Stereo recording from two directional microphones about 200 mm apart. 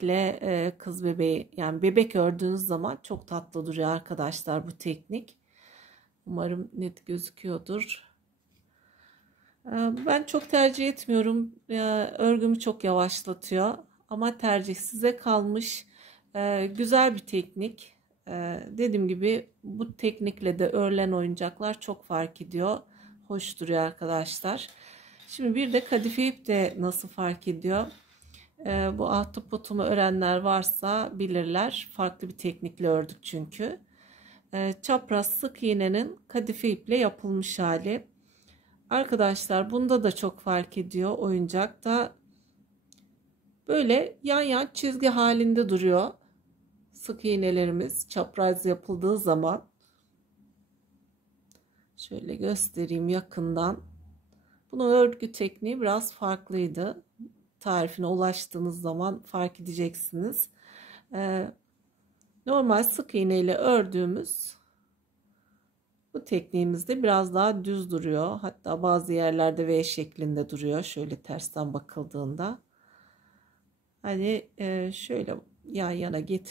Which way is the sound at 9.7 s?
35° right (ahead or behind).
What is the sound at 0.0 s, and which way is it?
Speech, 35° right (ahead or behind).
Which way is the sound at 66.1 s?
35° right (ahead or behind).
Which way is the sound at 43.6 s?
30° right (ahead or behind).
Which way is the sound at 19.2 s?
35° right (ahead or behind).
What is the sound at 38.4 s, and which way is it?
Speech, 35° right (ahead or behind).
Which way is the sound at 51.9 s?
35° right (ahead or behind).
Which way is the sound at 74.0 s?
35° right (ahead or behind).